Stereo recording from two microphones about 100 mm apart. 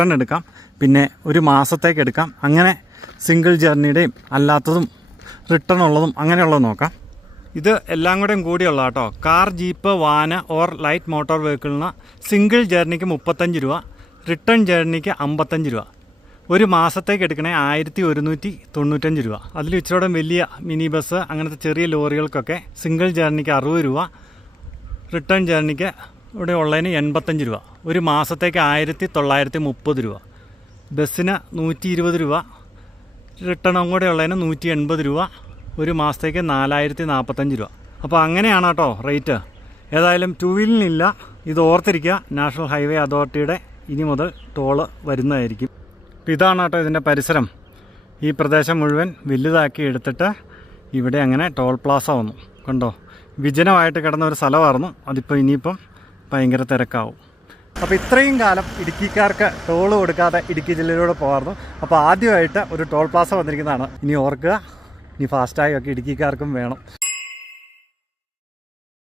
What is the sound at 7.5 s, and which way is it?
Speech, 5° left (ahead or behind).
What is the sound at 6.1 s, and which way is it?
Speech, 30° right (ahead or behind).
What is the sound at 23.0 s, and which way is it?
Speech, 5° left (ahead or behind).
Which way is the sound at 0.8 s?
30° right (ahead or behind).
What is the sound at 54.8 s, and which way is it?
A man's voice, 5° left (ahead or behind).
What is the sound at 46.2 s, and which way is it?
A man's voice, 15° left (ahead or behind).